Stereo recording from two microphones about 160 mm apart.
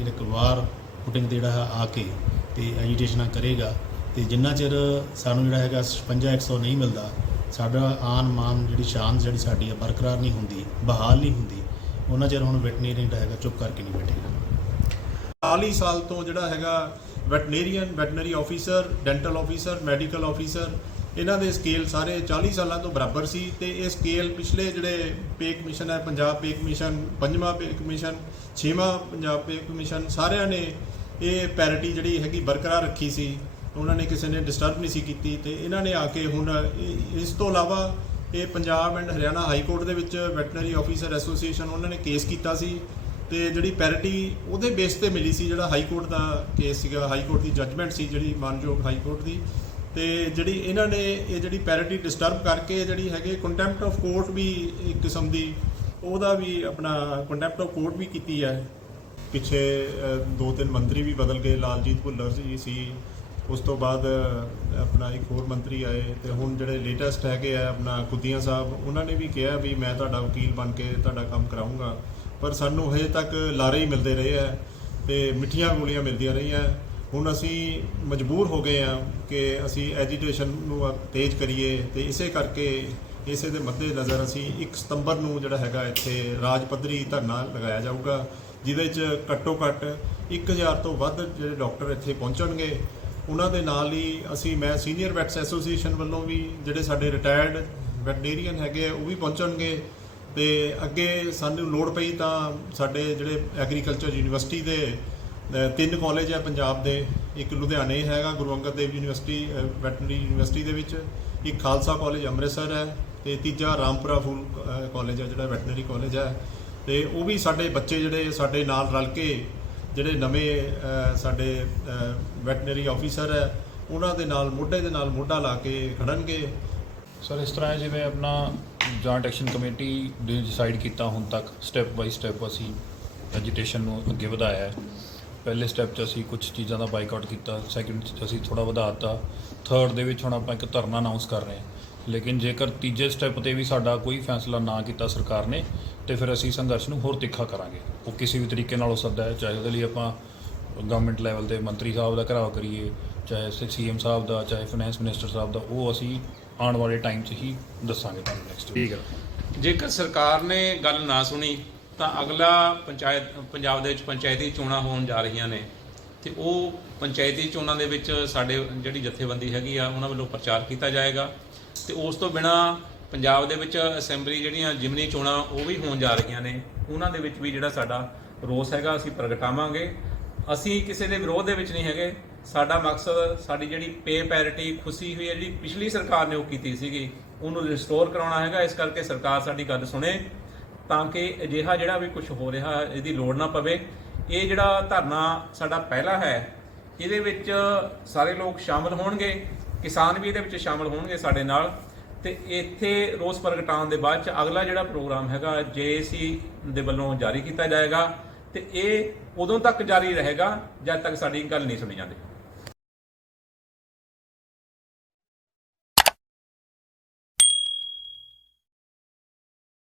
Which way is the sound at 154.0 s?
Centre (ahead or behind).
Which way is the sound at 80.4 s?
10° left (ahead or behind).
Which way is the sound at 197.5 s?
15° right (ahead or behind).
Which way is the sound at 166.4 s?
15° left (ahead or behind).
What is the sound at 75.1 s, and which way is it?
Speech, 45° left (ahead or behind).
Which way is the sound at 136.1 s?
40° left (ahead or behind).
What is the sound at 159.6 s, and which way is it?
A man's voice, 20° left (ahead or behind).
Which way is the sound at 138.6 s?
5° left (ahead or behind).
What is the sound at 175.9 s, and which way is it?
Speech, centre (ahead or behind).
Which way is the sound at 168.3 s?
5° left (ahead or behind).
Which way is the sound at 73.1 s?
15° left (ahead or behind).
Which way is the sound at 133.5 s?
Centre (ahead or behind).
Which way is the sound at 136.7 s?
Centre (ahead or behind).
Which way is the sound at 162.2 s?
15° left (ahead or behind).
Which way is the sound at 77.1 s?
15° left (ahead or behind).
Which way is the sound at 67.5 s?
15° left (ahead or behind).